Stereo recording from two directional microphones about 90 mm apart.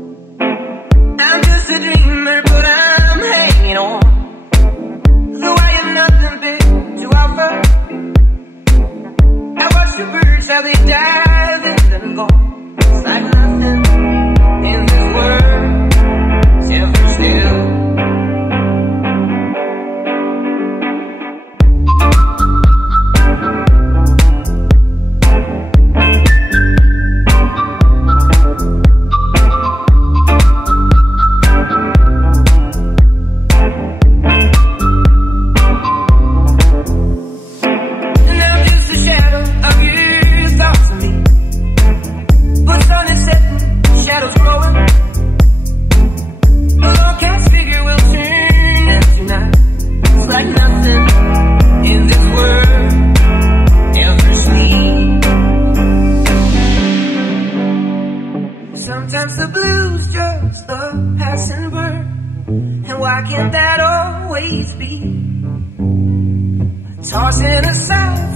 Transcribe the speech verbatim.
I'm just a dreamer, but I'm hanging on. Though I have nothing big to offer, I watch the birds how they dive and then go. It's like nothing in this world is ever still. Sometimes the blues just a passing bird, and why can't that always be? Tossing aside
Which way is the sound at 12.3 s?
5° right (ahead or behind).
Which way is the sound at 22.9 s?
5° right (ahead or behind).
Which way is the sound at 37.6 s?
30° right (ahead or behind).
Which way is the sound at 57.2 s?
30° right (ahead or behind).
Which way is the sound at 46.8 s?
25° right (ahead or behind).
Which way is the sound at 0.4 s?
25° right (ahead or behind).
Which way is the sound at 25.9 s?
25° right (ahead or behind).